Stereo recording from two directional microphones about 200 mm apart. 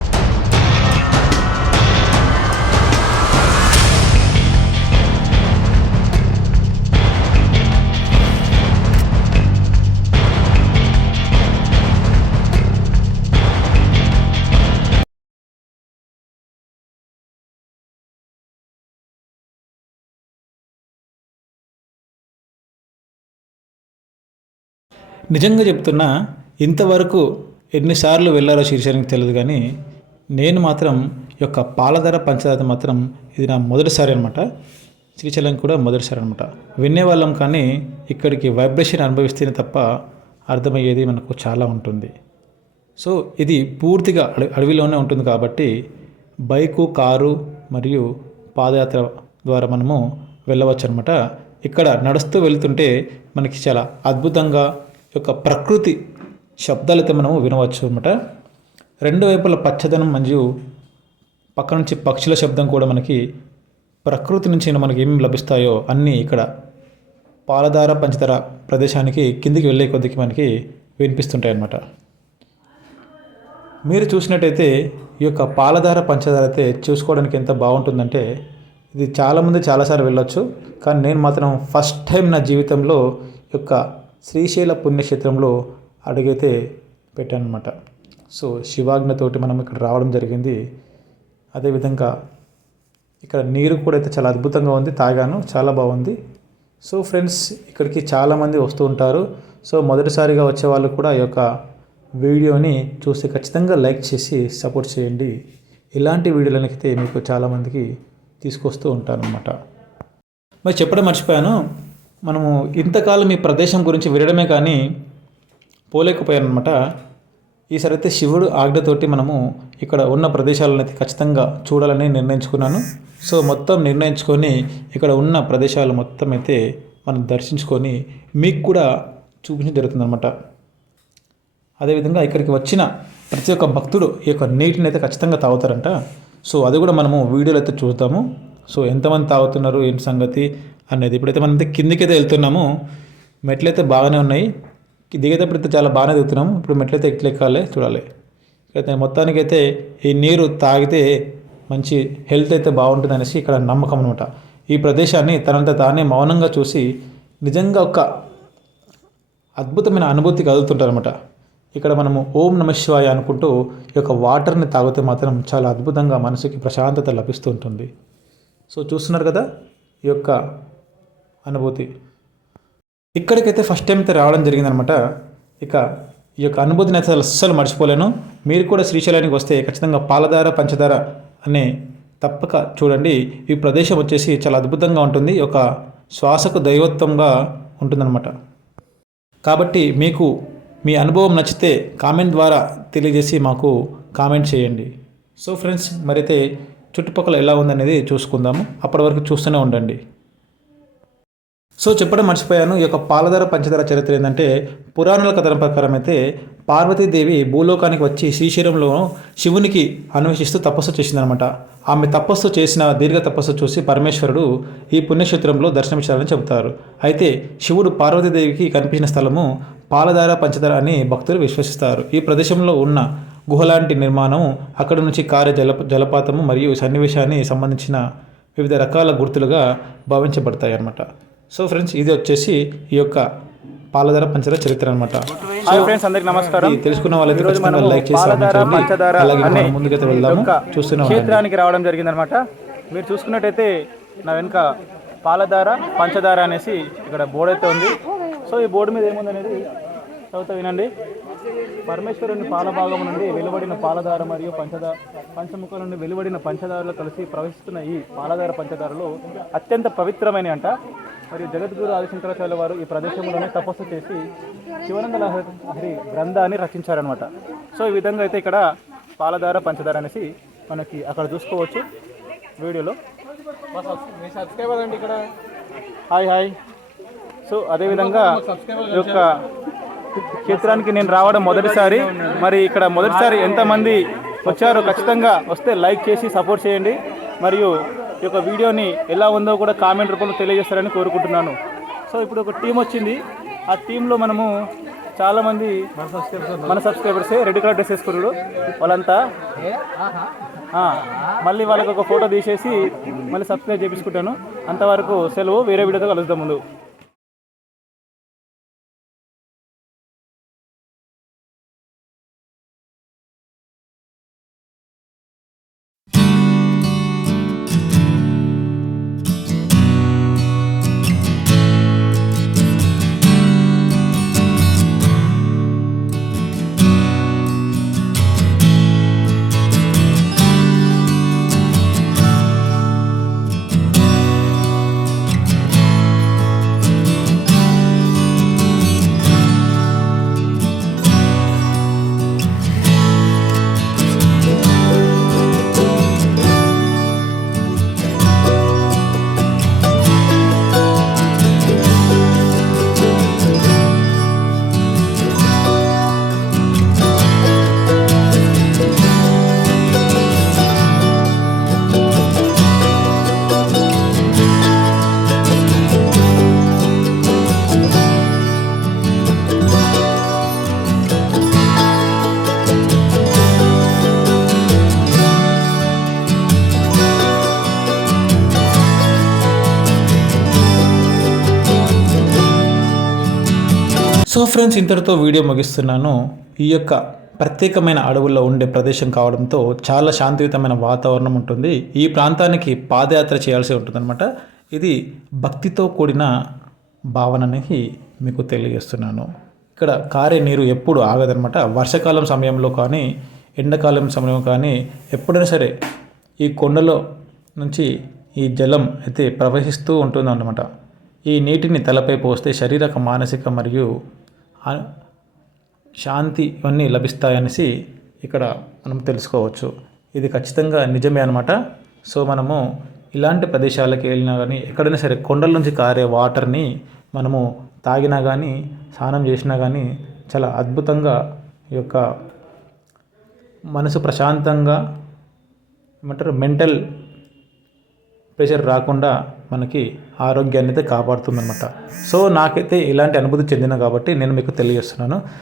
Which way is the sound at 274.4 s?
20° left (ahead or behind).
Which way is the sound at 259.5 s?
10° right (ahead or behind).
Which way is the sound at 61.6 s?
35° right (ahead or behind).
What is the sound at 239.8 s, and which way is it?
A man's voice, 30° right (ahead or behind).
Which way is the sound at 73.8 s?
25° right (ahead or behind).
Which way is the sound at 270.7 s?
25° right (ahead or behind).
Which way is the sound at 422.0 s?
15° right (ahead or behind).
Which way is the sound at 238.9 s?
5° right (ahead or behind).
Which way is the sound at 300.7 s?
15° right (ahead or behind).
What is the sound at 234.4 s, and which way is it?
A man's voice, 30° right (ahead or behind).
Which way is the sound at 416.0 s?
25° right (ahead or behind).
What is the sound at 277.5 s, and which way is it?
A man's voice, 15° right (ahead or behind).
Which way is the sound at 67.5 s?
35° right (ahead or behind).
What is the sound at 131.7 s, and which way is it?
A man's voice, 35° right (ahead or behind).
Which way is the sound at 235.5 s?
25° right (ahead or behind).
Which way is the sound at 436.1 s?
15° right (ahead or behind).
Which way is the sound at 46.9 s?
40° right (ahead or behind).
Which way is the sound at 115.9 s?
25° right (ahead or behind).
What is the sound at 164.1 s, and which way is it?
A man's voice, 20° right (ahead or behind).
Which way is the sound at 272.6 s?
20° right (ahead or behind).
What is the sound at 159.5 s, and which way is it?
A man's voice, 25° right (ahead or behind).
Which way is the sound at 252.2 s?
10° right (ahead or behind).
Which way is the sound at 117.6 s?
25° right (ahead or behind).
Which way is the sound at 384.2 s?
25° right (ahead or behind).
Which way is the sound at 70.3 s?
35° right (ahead or behind).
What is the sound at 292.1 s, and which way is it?
Speech, 20° right (ahead or behind).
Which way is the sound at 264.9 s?
5° right (ahead or behind).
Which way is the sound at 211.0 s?
30° right (ahead or behind).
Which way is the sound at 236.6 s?
25° right (ahead or behind).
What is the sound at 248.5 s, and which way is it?
Speech, 10° right (ahead or behind).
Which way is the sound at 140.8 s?
40° right (ahead or behind).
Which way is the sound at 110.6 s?
30° right (ahead or behind).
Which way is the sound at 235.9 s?
5° right (ahead or behind).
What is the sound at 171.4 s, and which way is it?
A man's voice, 25° right (ahead or behind).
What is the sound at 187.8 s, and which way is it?
Speech, 25° right (ahead or behind).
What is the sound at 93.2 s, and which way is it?
A man's voice, 20° right (ahead or behind).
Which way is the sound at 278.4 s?
60° left (ahead or behind).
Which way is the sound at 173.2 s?
30° right (ahead or behind).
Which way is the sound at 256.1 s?
10° right (ahead or behind).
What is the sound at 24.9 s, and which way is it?
A man's voice, 35° right (ahead or behind).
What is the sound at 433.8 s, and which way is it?
A man's voice, 20° right (ahead or behind).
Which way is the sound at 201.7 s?
25° right (ahead or behind).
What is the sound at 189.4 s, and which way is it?
A man's voice, 25° right (ahead or behind).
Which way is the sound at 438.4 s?
20° right (ahead or behind).